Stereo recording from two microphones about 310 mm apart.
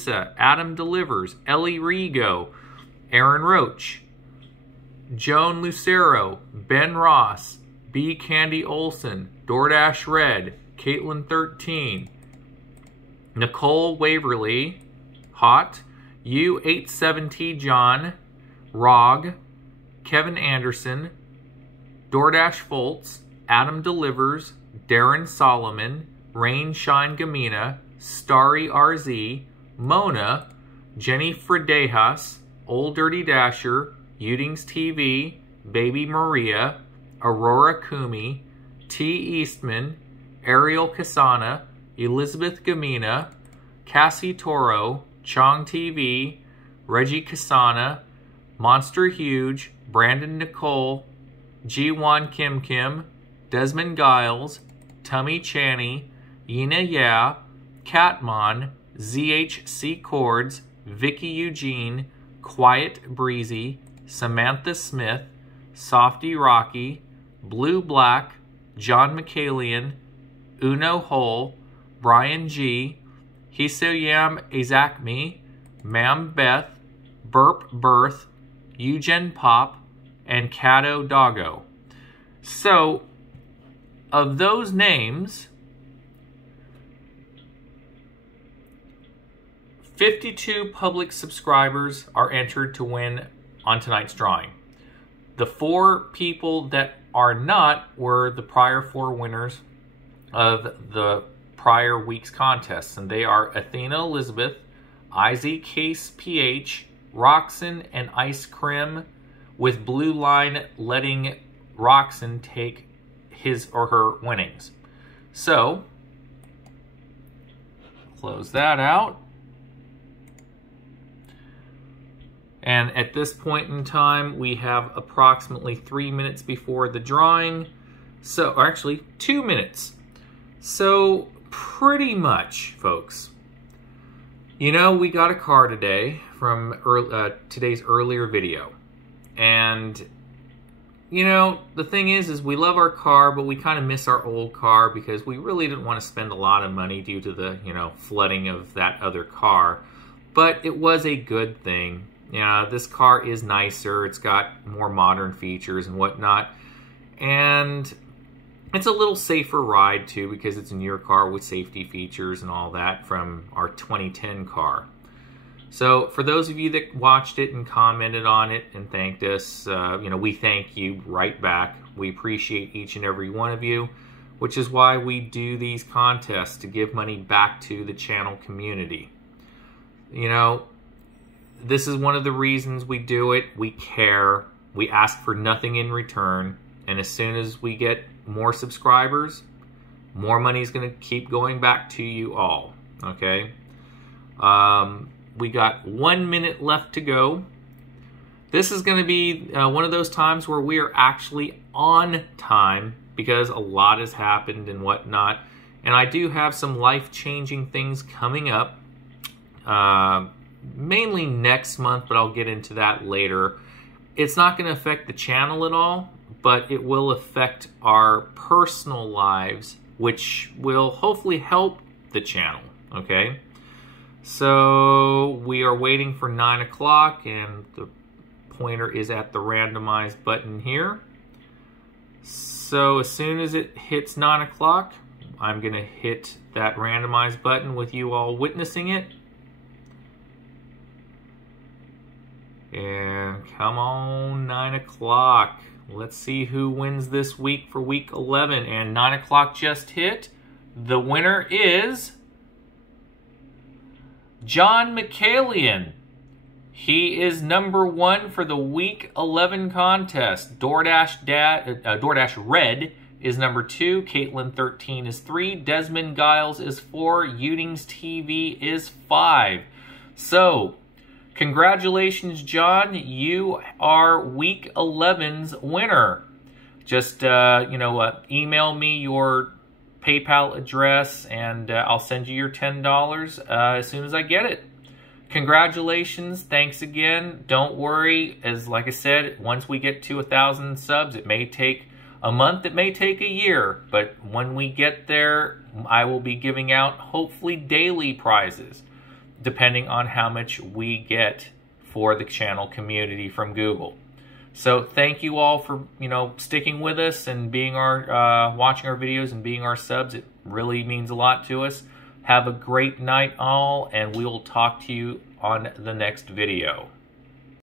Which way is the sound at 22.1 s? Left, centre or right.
Centre.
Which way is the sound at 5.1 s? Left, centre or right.
Centre.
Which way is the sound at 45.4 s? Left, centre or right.
Centre.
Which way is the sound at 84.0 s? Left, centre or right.
Centre.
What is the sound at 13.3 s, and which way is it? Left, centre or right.
Speech, centre.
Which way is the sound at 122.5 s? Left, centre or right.
Centre.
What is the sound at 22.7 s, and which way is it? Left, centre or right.
Speech, centre.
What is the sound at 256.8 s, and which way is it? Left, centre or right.
Speech, centre.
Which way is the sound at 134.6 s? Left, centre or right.
Centre.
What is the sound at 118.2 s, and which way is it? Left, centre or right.
Speech, centre.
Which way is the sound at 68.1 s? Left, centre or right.
Centre.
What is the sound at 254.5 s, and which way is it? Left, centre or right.
Speech, centre.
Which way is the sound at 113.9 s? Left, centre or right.
Centre.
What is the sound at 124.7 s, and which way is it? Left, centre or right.
Speech, left.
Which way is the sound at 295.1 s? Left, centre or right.
Centre.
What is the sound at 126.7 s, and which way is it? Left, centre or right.
Speech, centre.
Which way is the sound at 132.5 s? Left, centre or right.
Left.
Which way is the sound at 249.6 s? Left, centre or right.
Centre.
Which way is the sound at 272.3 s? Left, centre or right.
Centre.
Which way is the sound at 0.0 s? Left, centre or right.
Centre.